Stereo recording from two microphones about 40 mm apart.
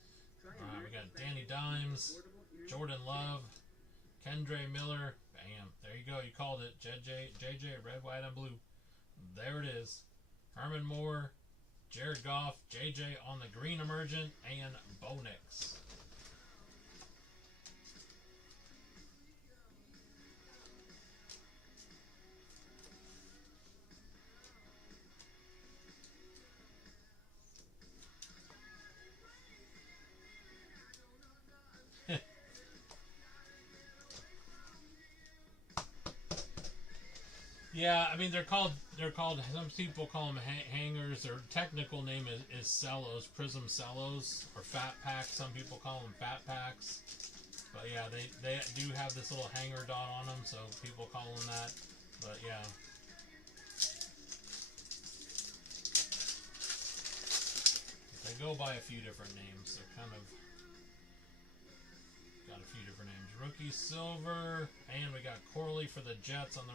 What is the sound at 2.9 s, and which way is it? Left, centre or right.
Speech, left.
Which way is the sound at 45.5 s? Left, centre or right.
Left.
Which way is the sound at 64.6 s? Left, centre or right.
Left.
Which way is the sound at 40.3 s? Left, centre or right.
Left.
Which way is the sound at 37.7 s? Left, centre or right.
Centre.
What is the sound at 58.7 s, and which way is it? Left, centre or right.
Speech, left.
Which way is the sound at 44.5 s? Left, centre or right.
Left.